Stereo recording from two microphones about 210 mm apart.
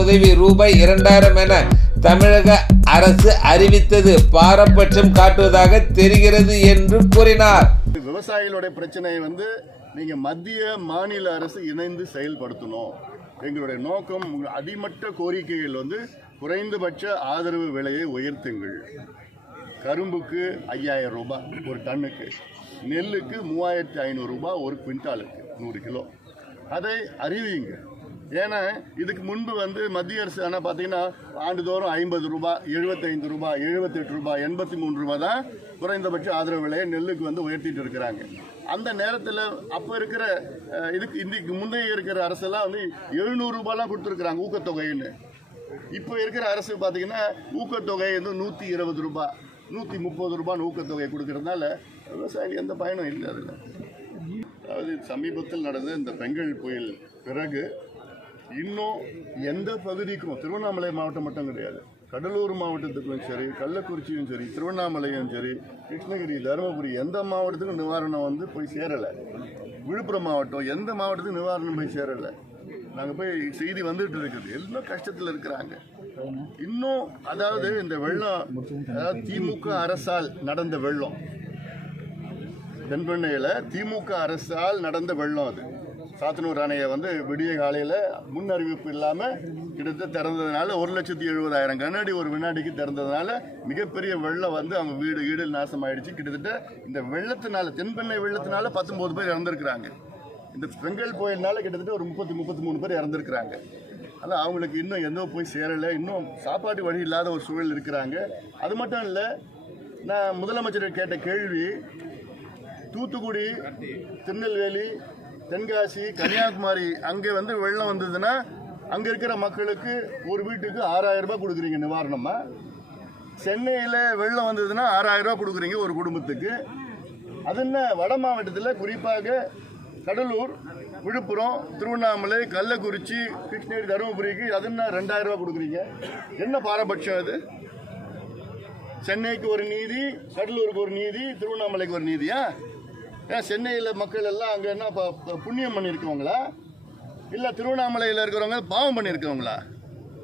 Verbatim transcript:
உதவி ரூபாய் இரண்டாயிரம் என தமிழக அரசு அறிவித்தது பாரபட்சம் காட்டுவதாக தெரிகிறது என்று கூறினார். விவசாயிகளுடைய பிரச்சனையை வந்து நீங்க மத்திய மாநில அரசு இணைந்து செயல்படுத்தணும். எங்களுடைய நோக்கம் அடிமட்ட கோரிக்கைகள் வந்து குறைந்தபட்ச ஆதரவு விலையை உயர்த்துங்கள். கரும்புக்கு ஐயாயிரம் ரூபாய் ஒரு டன்னுக்கு, நெல்லுக்கு மூவாயிரத்தி ஐநூறு ரூபாய் ஒரு குவிண்டாலுக்கு நூறு கிலோ, அதை அறிவிங்க. ஏன்னா இதுக்கு முன்பு வந்து மத்திய அரசு ஆனால் பார்த்தீங்கன்னா ஆண்டுதோறும் ஐம்பது ரூபாய், எழுபத்தைந்து ரூபாய், எழுபத்தெட்டு ரூபாய், எண்பத்தி மூணு ரூபாய் தான் குறைந்தபட்ச ஆதரவு விலையை நெல்லுக்கு வந்து உயர்த்திட்டு இருக்கிறாங்க. அந்த நேரத்தில் அப்போ இருக்கிற இதுக்கு இன்னைக்கு முந்தைய இருக்கிற அரசெல்லாம் வந்து எழுநூறு ரூபாய்லாம் கொடுத்துருக்குறாங்க ஊக்கத்தொகைன்னு. இப்போ இருக்கிற அரசு பார்த்தீங்கன்னா ஊக்கத்தொகை வந்து நூற்றி இருபது ரூபாய், நூற்றி முப்பது ரூபான்னு ஊக்கத்தொகை கொடுக்கறதுனால விவசாயிகள் எந்த பயனும் இல்லை. அதில் அதாவது சமீபத்தில் நடந்த இந்த பெங்கல் புயல் பிறகு இன்னும் எந்த பகுதிக்கும், திருவண்ணாமலை மாவட்டம் மட்டும் கிடையாது, கடலூர் மாவட்டத்துக்கும் சரி, கள்ளக்குறிச்சியும் சரி, திருவண்ணாமலையும் சரி, கிருஷ்ணகிரி, தருமபுரி எந்த மாவட்டத்துக்கும் நிவாரணம் வந்து போய் சேரலை. விழுப்புரம் மாவட்டம் எந்த மாவட்டத்துக்கும் நிவாரணம் போய் சேரலை. நாங்கள் போய் செய்தி வந்துட்டு இருக்குது, எல்லாம் கஷ்டத்தில் இருக்கிறாங்க. இன்னும் அதாவது இந்த வெள்ளம், அதாவது திமுக அரசால் நடந்த வெள்ளம், தென்பெண்ணையில் திமுக அரசால் நடந்த வெள்ளம். அது சாத்தனூர் அணையை வந்து விடிய காலையில் முன் அறிவிப்பு இல்லாமல் கிட்டத்தட்ட திறந்ததுனால ஒரு லட்சத்தி எழுபதாயிரம் கனஅடி ஒரு வினாடிக்கு திறந்ததுனால மிகப்பெரிய வெள்ளம் வந்து அவங்க வீடு வீடு நாசமாயிடுச்சு. கிட்டத்தட்ட இந்த வெள்ளத்தினால, தென்பெண்ணை வெள்ளத்தினால பத்தொன்பது பேர் இறந்துருக்குறாங்க. இந்த பெங்கல் புயல்னால கிட்டத்தட்ட ஒரு முப்பத்தி முப்பத்தி மூணு பேர் இறந்துருக்குறாங்க. ஆனால் அவங்களுக்கு இன்னும் எந்த போய் சேரலை, இன்னும் சாப்பாட்டு வழி இல்லாத ஒரு சூழல் இருக்கிறாங்க. அது மட்டும் இல்லை, நான் முதலமைச்சர் கேட்ட கேள்வி, தூத்துக்குடி, திருநெல்வேலி, தென்காசி, கன்னியாகுமரி அங்கே வந்து வெள்ளம் வந்ததுன்னா அங்கே இருக்கிற மக்களுக்கு ஒரு வீட்டுக்கு ஆறாயிரம் ரூபாய் கொடுக்குறீங்க நிவாரணமா. சென்னையில் வெள்ளம் வந்ததுன்னா ஆறாயிரம் ரூபாய் கொடுக்குறீங்க ஒரு குடும்பத்துக்கு. அது என்ன, வட மாவட்டத்தில் குறிப்பாக கடலூர், விழுப்புரம், திருவண்ணாமலை, கள்ளக்குறிச்சி, கிருஷ்ணகிரி, தருமபுரிக்கு அது என்ன ரெண்டாயிரம் ரூபாய் கொடுக்குறீங்க? என்ன பாரபட்சம் அது? சென்னைக்கு ஒரு நீதி, கடலூருக்கு ஒரு நீதி, திருவண்ணாமலைக்கு ஒரு நீதியா? ஏன் சென்னையில் மக்கள் எல்லாம் அங்கே என்ன புண்ணியம் பண்ணியிருக்கவங்களா, இல்லை திருவண்ணாமலையில் இருக்கிறவங்க பாவம் பண்ணியிருக்கவங்களா?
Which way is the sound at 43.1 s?
5° right (ahead or behind).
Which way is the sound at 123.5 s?
15° right (ahead or behind).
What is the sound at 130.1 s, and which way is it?
A man's voice, 5° right (ahead or behind).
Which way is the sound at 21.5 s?
45° right (ahead or behind).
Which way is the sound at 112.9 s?
15° right (ahead or behind).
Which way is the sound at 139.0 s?
5° right (ahead or behind).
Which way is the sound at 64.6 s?
10° right (ahead or behind).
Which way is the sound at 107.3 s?
10° right (ahead or behind).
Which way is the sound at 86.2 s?
Centre (ahead or behind).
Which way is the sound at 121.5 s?
15° right (ahead or behind).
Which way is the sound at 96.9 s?
5° right (ahead or behind).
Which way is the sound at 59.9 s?
10° right (ahead or behind).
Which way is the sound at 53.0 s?
5° right (ahead or behind).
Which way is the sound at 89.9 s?
Centre (ahead or behind).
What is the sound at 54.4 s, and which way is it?
A man's voice, centre (ahead or behind).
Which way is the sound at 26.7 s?
5° right (ahead or behind).